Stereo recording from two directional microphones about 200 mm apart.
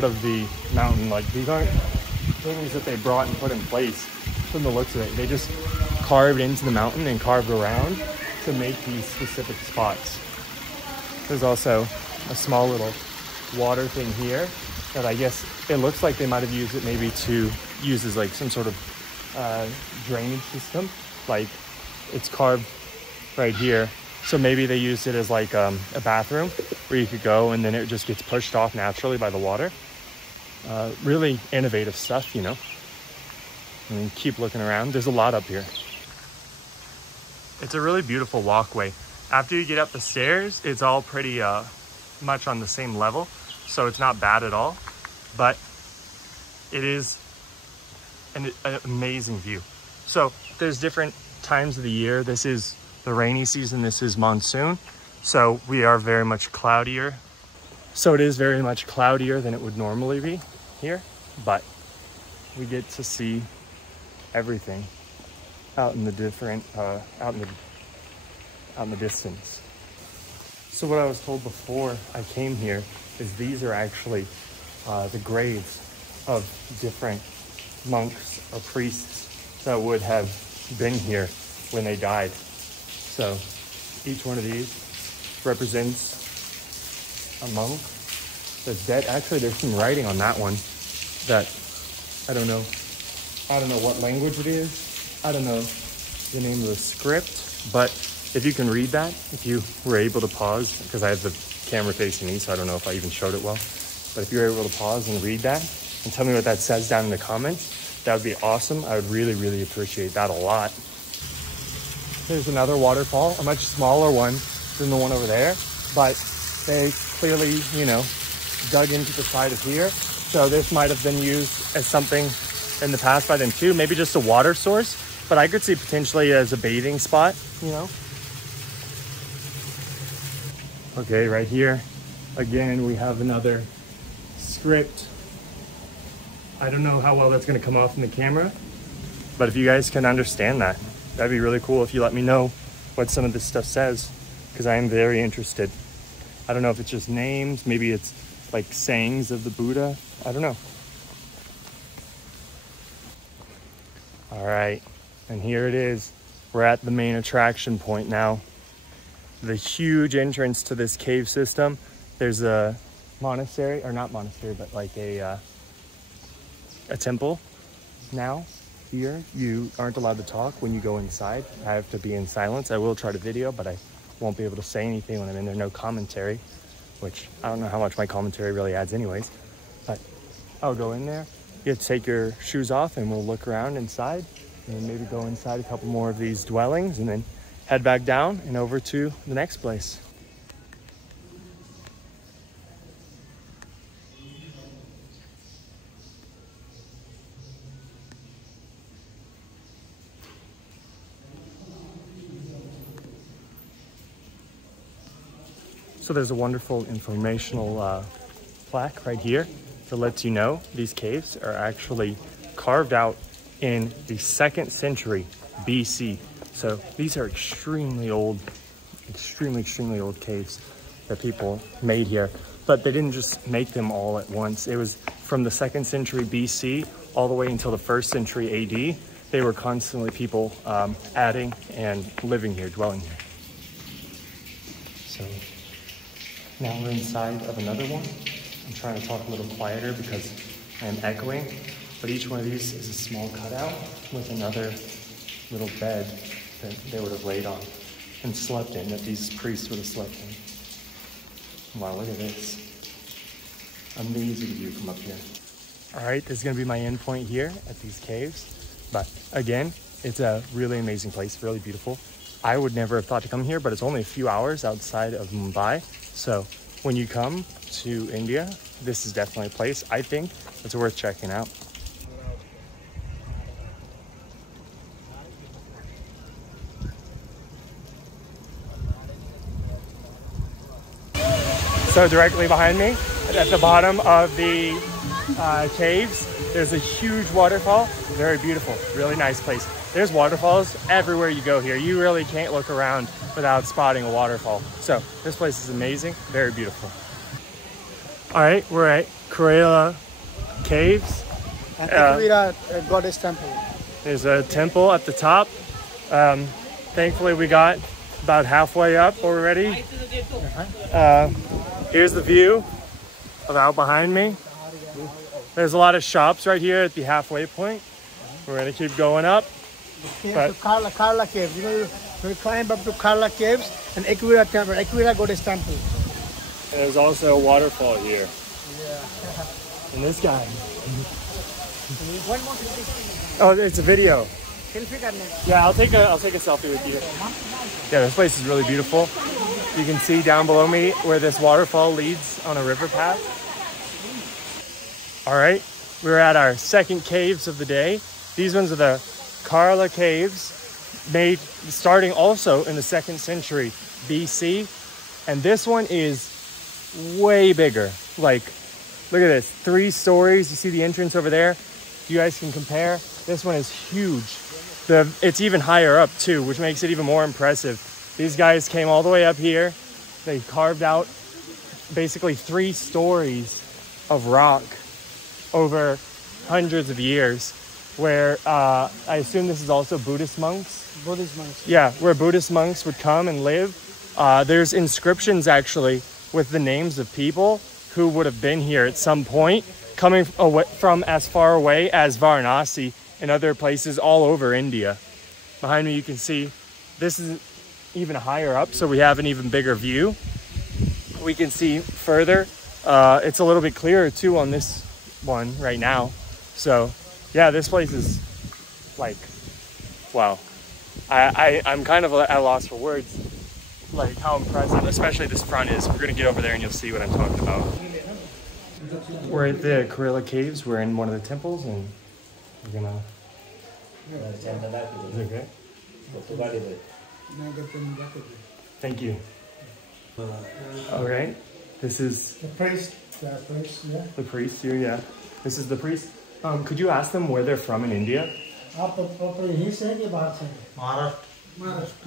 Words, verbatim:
of the mountain. Like, these aren't things that they brought and put in place from the looks of it. They just carved into the mountain and carved around to make these specific spots. There's also a small little water thing here that I guess it looks like they might have used it maybe to use as like some sort of uh, drainage system. Like, it's carved right here. So maybe they used it as like um, a bathroom where you could go and then it just gets pushed off naturally by the water. Uh, really innovative stuff, you know. I mean, keep looking around. There's a lot up here. It's a really beautiful walkway. After you get up the stairs, it's all pretty uh, much on the same level. So it's not bad at all. But it is an, an amazing view. So there's different times of the year. This is the rainy season, this is monsoon. So we are very much cloudier. So it is very much cloudier than it would normally be here, but we get to see everything out in the different, uh, out in the, out in the distance. So what I was told before I came here is these are actually uh, the graves of different monks or priests that would have been here when they died. So each one of these represents a monk that's dead. Actually, there's some writing on that one that I don't know. I don't know what language it is. I don't know the name of the script, but if you can read that, if you were able to pause, because I have the camera facing me, so I don't know if I even showed it well, but if you're able to pause and read that and tell me what that says down in the comments, that would be awesome. I would really, really appreciate that a lot. There's another waterfall, a much smaller one than the one over there, but they clearly, you know, dug into the side of here. So this might have been used as something in the past by them too, maybe just a water source, but I could see potentially as a bathing spot, you know. Okay, right here, again, we have another script. I don't know how well that's gonna come off in the camera, but if you guys can understand that, that'd be really cool if you let me know what some of this stuff says, because I am very interested. I don't know if it's just names, maybe it's like sayings of the Buddha. I don't know. All right, and here it is. We're at the main attraction point now. The huge entrance to this cave system. There's a monastery, or not monastery, but like a, uh, a temple now. Here, you aren't allowed to talk when you go inside. I have to be in silence. I will try to video, but I won't be able to say anything when I'm in there. No commentary, which I don't know how much my commentary really adds anyways. But I'll go in there. You have to take your shoes off and we'll look around inside and then maybe go inside a couple more of these dwellings and then head back down and over to the next place. So there's a wonderful informational uh, plaque right here that lets you know these caves are actually carved out in the second century B C. So these are extremely old, extremely, extremely old caves that people made here. But they didn't just make them all at once. It was from the second century B C all the way until the first century A D. They were constantly people um, adding and living here, dwelling here. So now we're inside of another one. I'm trying to talk a little quieter because I am echoing, but each one of these is a small cutout with another little bed that they would have laid on and slept in, that these priests would have slept in. Wow, look at this. Amazing view from up here. All right, this is gonna be my end point here at these caves. But again, it's a really amazing place, really beautiful. I would never have thought to come here, but it's only a few hours outside of Mumbai. So when you come to India, this is definitely a place I think it's worth checking out. So directly behind me, at the bottom of the uh, caves, there's a huge waterfall. Very beautiful, really nice place. There's waterfalls everywhere you go here. You really can't look around without spotting a waterfall. So this place is amazing, very beautiful. All right, we're at Kerala Caves. At the uh, Kerala Goddess Temple. There's a temple at the top. Um, thankfully, we got about halfway up already. Uh, Here's the view of out behind me. There's a lot of shops right here at the halfway point. We're gonna keep going up. But Kerala, Kerala Caves. You know, we climb up to Kerala Caves and Equira Temple, Equira Goddess Temple. There's also a waterfall here. Yeah. And this guy. Oh, it's a video. Yeah, I'll take a I'll take a selfie with you. Yeah, this place is really beautiful. You can see down below me where this waterfall leads on a river path. All right, we're at our second caves of the day. These ones are the Kerala Caves, made starting also in the second century B C. And this one is way bigger. Like, look at this, three stories. You see the entrance over there? You guys can compare. This one is huge. The, it's even higher up too, which makes it even more impressive. These guys came all the way up here. They carved out basically three stories of rock over hundreds of years, where uh, I assume this is also Buddhist monks. Buddhist monks. Yeah, where Buddhist monks would come and live. Uh, there's inscriptions actually with the names of people who would have been here at some point, coming away from as far away as Varanasi and other places all over India. Behind me you can see this is even higher up, so we have an even bigger view. We can see further. Uh, it's a little bit clearer too on this one right now. So yeah, this place is like, wow. I, I, I'm kind of at a loss for words, like how impressive, especially this front is. We're gonna get over there and you'll see what I'm talking about. We're at the Kerala Caves. We're in one of the temples and we're gonna... Is it okay? Thank you. All right, this is the priest. The priest, yeah. The priest here, yeah. This is the priest. Um, could you ask them where they're from in India? Maharashtra.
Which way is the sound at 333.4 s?
15° right (ahead or behind).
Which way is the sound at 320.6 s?
20° left (ahead or behind).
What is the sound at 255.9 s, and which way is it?
Speech, 5° left (ahead or behind).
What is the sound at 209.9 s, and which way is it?
Speech, centre (ahead or behind).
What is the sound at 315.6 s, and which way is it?
Speech, 5° left (ahead or behind).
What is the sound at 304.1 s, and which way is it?
Speech, 5° right (ahead or behind).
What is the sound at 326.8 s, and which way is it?
Speech, 30° right (ahead or behind).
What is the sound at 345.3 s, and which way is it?
Speech, 5° left (ahead or behind).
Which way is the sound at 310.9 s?
Centre (ahead or behind).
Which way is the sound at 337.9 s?
5° left (ahead or behind).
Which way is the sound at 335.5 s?
25° right (ahead or behind).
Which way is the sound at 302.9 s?
15° left (ahead or behind).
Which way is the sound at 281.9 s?
10° left (ahead or behind).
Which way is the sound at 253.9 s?
5° left (ahead or behind).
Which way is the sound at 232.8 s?
Centre (ahead or behind).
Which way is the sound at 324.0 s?
10° right (ahead or behind).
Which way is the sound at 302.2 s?
20° left (ahead or behind).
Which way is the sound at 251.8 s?
5° left (ahead or behind).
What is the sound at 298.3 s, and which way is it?
Speech, 5° right (ahead or behind).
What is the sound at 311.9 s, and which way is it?
Speech, 20° left (ahead or behind).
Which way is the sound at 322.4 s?
Centre (ahead or behind).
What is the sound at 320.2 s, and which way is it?
Speech, 35° left (ahead or behind).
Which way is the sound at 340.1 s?
10° left (ahead or behind).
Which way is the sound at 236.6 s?
5° left (ahead or behind).